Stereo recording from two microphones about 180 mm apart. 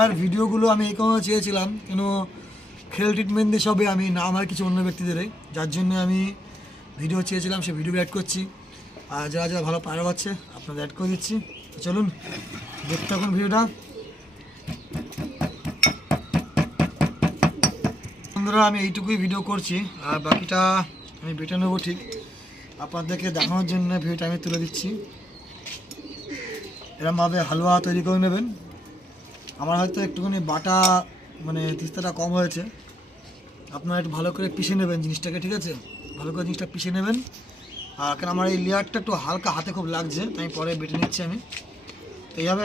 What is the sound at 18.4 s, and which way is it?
A man's voice, 5° right (ahead or behind).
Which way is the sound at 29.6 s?
20° left (ahead or behind).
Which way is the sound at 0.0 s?
5° left (ahead or behind).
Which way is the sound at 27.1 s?
5° left (ahead or behind).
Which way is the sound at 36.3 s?
5° left (ahead or behind).